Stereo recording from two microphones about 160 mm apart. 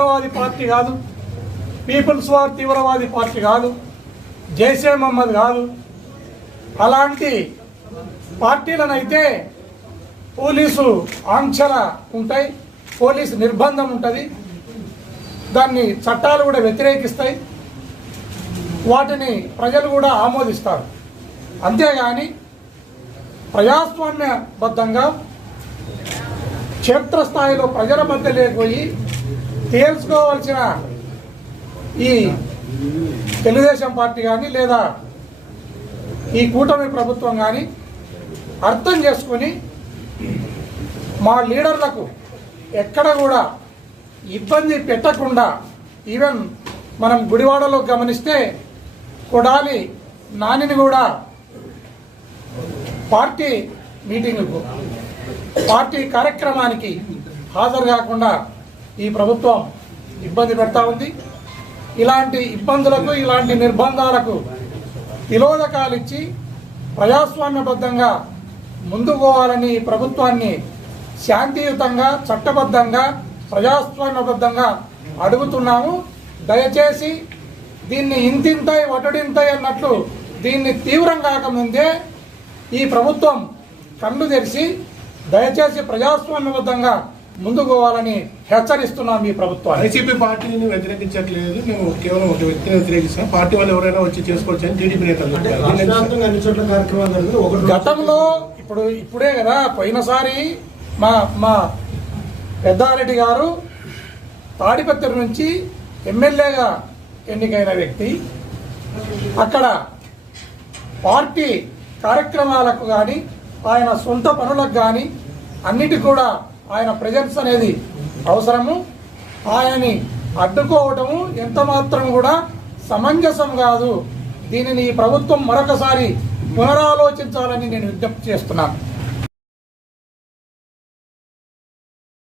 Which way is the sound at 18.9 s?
5° right (ahead or behind).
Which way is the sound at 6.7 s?
Centre (ahead or behind).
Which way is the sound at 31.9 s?
5° right (ahead or behind).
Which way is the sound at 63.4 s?
5° right (ahead or behind).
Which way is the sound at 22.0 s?
Centre (ahead or behind).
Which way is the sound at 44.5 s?
5° right (ahead or behind).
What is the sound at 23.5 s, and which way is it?
Speech, 5° right (ahead or behind).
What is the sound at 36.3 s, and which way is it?
A woman's voice, 5° right (ahead or behind).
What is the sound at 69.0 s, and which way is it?
A man's voice, 20° left (ahead or behind).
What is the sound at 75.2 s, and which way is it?
A woman's voice, 5° right (ahead or behind).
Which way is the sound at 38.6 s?
5° right (ahead or behind).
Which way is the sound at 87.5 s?
Centre (ahead or behind).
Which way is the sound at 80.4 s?
10° right (ahead or behind).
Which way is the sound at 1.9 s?
5° right (ahead or behind).